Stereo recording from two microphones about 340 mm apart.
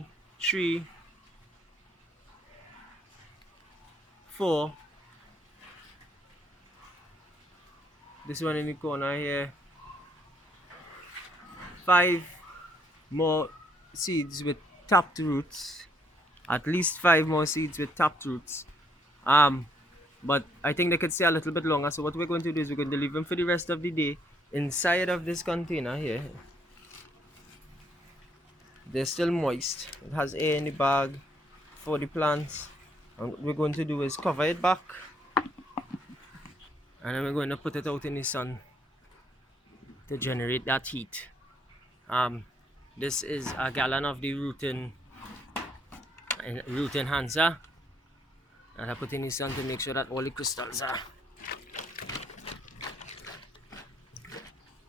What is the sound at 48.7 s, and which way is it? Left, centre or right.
Speech, centre.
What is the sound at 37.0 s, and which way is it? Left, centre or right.
Speech, centre.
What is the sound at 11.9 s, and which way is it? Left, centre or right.
Speech, centre.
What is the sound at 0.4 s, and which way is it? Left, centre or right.
Speech, centre.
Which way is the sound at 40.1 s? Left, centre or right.
Centre.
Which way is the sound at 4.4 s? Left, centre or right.
Centre.